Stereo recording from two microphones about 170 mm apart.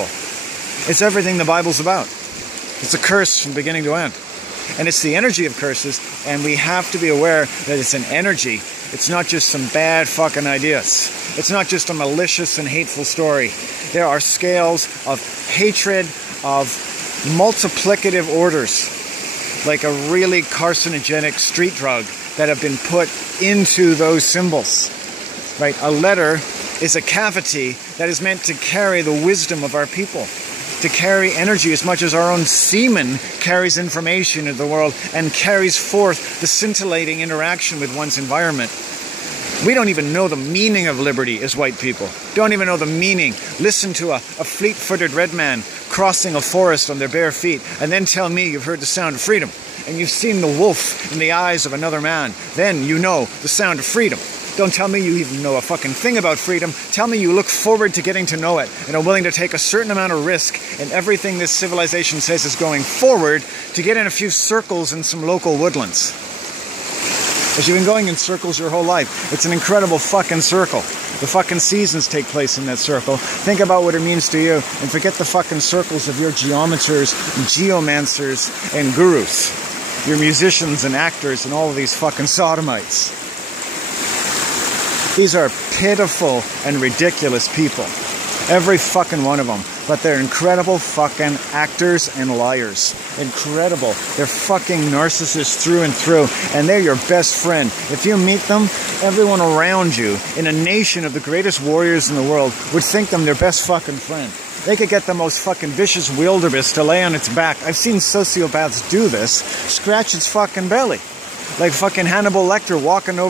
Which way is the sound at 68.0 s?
30° right (ahead or behind).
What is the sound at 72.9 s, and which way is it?
Speech, 5° right (ahead or behind).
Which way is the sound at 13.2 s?
20° right (ahead or behind).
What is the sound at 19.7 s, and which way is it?
Speech, centre (ahead or behind).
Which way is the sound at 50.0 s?
20° right (ahead or behind).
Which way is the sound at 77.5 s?
15° right (ahead or behind).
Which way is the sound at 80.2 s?
15° right (ahead or behind).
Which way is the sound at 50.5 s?
5° left (ahead or behind).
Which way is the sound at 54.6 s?
20° right (ahead or behind).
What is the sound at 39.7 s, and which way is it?
Speech, 10° left (ahead or behind).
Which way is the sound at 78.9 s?
Centre (ahead or behind).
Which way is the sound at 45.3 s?
10° left (ahead or behind).